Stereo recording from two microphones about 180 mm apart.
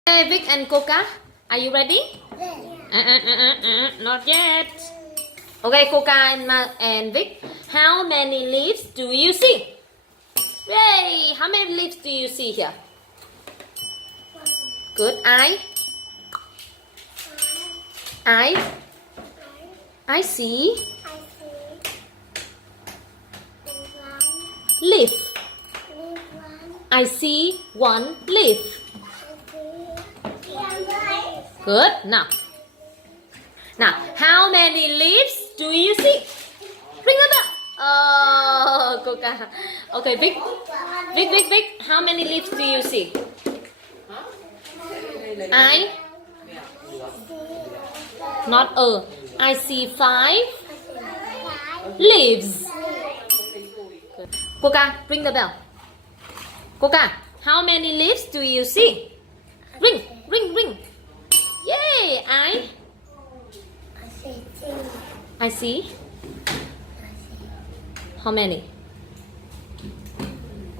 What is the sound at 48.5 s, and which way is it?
A woman's voice, 30° left (ahead or behind).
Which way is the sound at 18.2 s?
20° left (ahead or behind).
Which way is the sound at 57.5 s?
30° left (ahead or behind).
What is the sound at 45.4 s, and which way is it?
A child's voice, 25° left (ahead or behind).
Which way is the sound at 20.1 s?
20° left (ahead or behind).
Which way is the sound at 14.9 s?
15° left (ahead or behind).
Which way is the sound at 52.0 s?
30° left (ahead or behind).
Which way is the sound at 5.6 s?
10° left (ahead or behind).